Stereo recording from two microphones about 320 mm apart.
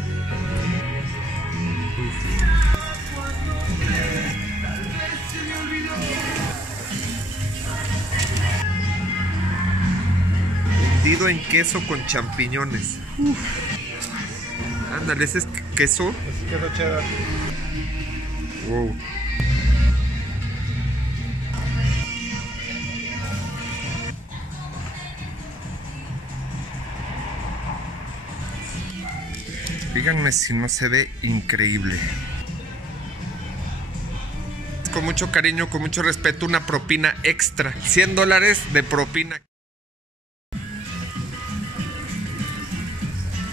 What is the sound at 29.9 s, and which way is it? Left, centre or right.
Speech, right.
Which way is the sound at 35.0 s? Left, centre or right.
Centre.